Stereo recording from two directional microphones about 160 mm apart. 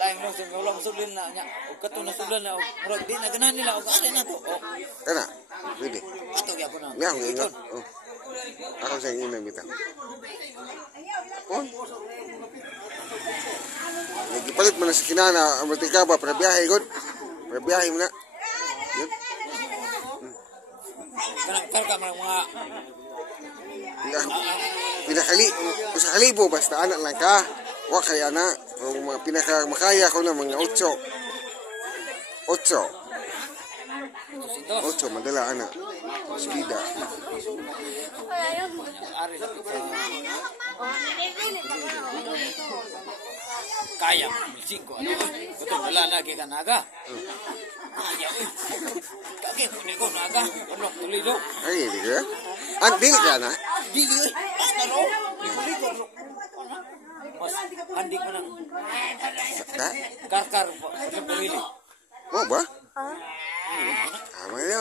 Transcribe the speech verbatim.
Time mo sa ulang sulin na nya. O kato na sulin na. Murag di na ganan nila. O kaalin na to. Tana. Pwede. Ato gyapon na. Nga, ingat. Oh. Ako sa email bitaw. Oh. Gipalit mo na sa kinana. Amartika ba? Para biyahe, God. Para biyahe mo na. Yun. Kanang-karga mo mga... Pinakali. Sa kalibo, basta anak lang ka. Huwag kaya na. Mga pinakamakaya ko na mga otso. Otso. Otso, madala anak. Silida. Kaya cinco ano betul wala lagi kan naga kaya eh kage kuning ko naga ulok tulido ay di ka an dili ka na dili ano dili ko mas andi ko nang karkar pemilih oh ba ah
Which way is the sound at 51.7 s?
5° right (ahead or behind).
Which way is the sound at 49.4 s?
45° right (ahead or behind).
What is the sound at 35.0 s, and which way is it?
Speech, centre (ahead or behind).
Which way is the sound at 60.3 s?
45° right (ahead or behind).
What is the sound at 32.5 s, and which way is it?
Speech, 5° right (ahead or behind).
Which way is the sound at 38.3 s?
10° right (ahead or behind).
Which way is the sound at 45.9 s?
40° right (ahead or behind).